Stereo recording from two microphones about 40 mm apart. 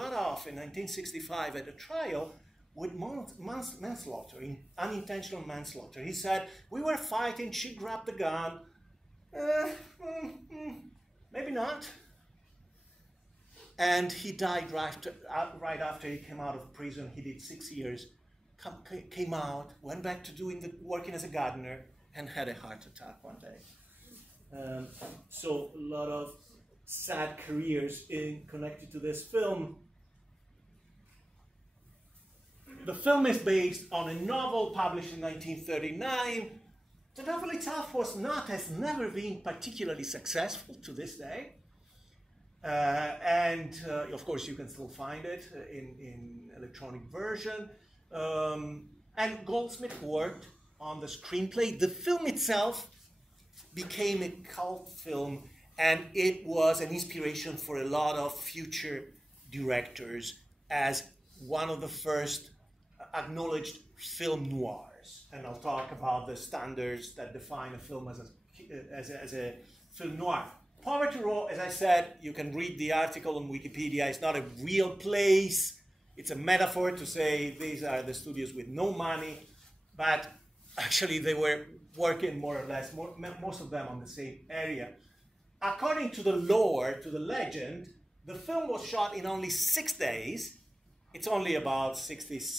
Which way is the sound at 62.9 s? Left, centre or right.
Centre.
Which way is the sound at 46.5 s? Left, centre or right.
Centre.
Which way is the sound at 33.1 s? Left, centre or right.
Centre.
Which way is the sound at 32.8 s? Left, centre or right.
Right.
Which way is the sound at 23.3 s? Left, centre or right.
Right.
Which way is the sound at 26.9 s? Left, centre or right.
Right.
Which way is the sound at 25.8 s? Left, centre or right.
Right.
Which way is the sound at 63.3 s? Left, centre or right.
Centre.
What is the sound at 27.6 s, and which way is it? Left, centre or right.
Speech, right.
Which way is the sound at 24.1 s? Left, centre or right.
Right.